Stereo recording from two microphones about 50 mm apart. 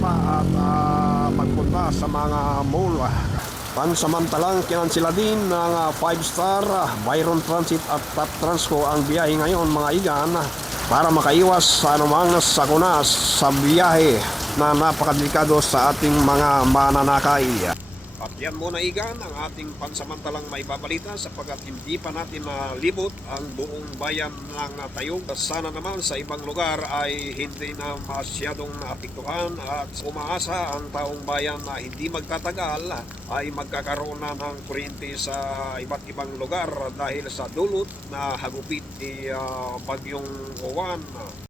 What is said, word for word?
at uh, magpunta sa mga mall. Pansamantalang kinansila din ng five star, Byron Transit at Top Transco ang biyahe ngayon mga igan para makaiwas sa anumang sakuna sa biyahe na napakadelikado sa ating mga mananakay. At yan muna igan ang ating pansamantalang may babalita sapagkat hindi pa natin nalibot ang buong bayan ng Tayug. Sana naman sa ibang lugar ay hindi na masyadong naapektuhan at umaasa ang taong bayan na hindi magtatagal ay magkakaroon na ng kuryente sa iba't ibang lugar dahil sa dulot na hagupit ni uh, Bagyong Juan.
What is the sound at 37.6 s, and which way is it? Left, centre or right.
Speech, centre.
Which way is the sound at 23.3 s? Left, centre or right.
Right.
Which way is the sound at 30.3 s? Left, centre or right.
Centre.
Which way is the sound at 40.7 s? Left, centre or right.
Centre.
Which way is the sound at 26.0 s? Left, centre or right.
Centre.